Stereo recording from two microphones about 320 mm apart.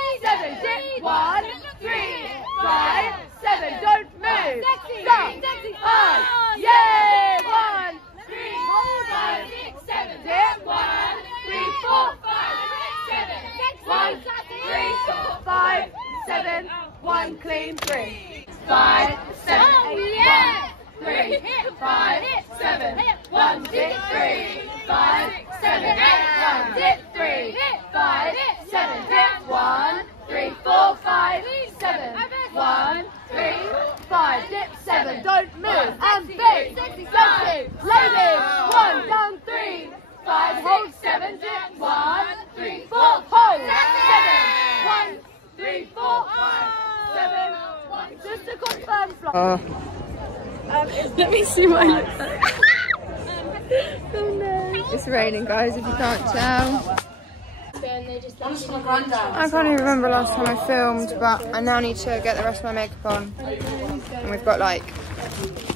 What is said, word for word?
seven, six, one, three, five, seven, don't move. Stop. Five, yeah, one, three, five, six, seven, dip, one, three, four, five, seven, one, three, four, five, seven, one, clean, three, five, seven, eight, one, three, five, seven, one, dip, three, five, seven, one, dip, three, five, seven, dip, one, three, four, five, seven, one, three, five, dip, seven, don't move, and big, sexy, ladies, one, down, three, five, hold, seven, dip, one, three, four, hold, seven, one, three, four, five, seven, one, just to confirm, uh, um, let me see what I look like. Oh no. It's raining, guys, if you can't tell. I can't even remember last time I filmed, but I now need to get the rest of my makeup on. And we've got like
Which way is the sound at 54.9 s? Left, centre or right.
Centre.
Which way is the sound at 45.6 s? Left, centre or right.
Left.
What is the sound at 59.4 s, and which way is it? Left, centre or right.
A woman's voice, centre.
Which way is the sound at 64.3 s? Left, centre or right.
Centre.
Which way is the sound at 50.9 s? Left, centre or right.
Centre.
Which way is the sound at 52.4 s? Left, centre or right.
Centre.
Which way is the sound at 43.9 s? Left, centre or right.
Left.